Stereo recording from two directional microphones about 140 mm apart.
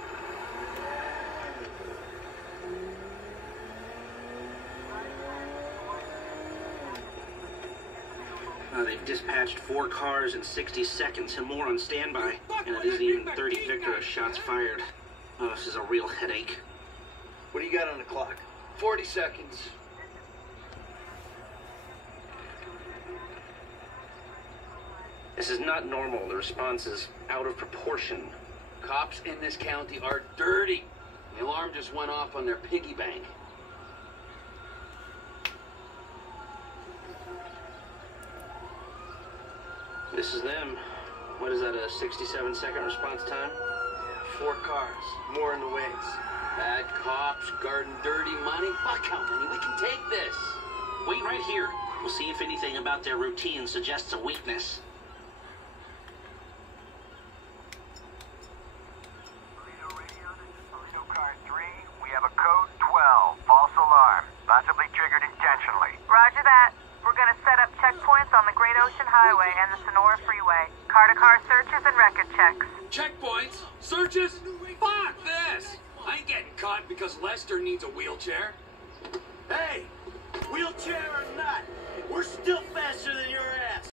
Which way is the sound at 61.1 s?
75° right (ahead or behind).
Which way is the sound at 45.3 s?
10° right (ahead or behind).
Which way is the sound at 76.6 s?
10° right (ahead or behind).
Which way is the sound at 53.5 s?
Centre (ahead or behind).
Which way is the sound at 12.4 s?
35° right (ahead or behind).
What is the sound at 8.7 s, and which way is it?
A man's voice, 15° right (ahead or behind).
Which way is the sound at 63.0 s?
70° right (ahead or behind).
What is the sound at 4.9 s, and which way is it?
Vehicle, 10° right (ahead or behind).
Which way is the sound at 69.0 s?
70° right (ahead or behind).